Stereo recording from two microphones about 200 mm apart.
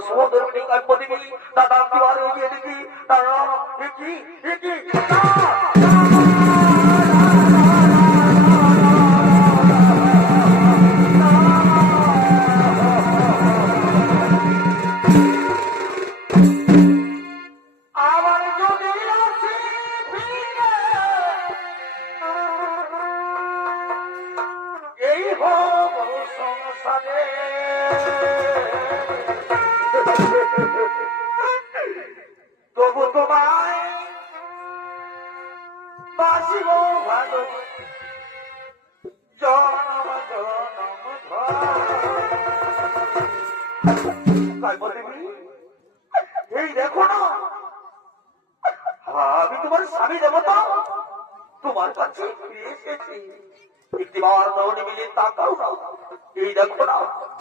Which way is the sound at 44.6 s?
15° right (ahead or behind).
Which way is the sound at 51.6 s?
15° right (ahead or behind).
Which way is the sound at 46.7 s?
15° right (ahead or behind).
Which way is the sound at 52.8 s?
15° right (ahead or behind).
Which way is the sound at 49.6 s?
15° right (ahead or behind).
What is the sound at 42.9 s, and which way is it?
Music, 50° right (ahead or behind).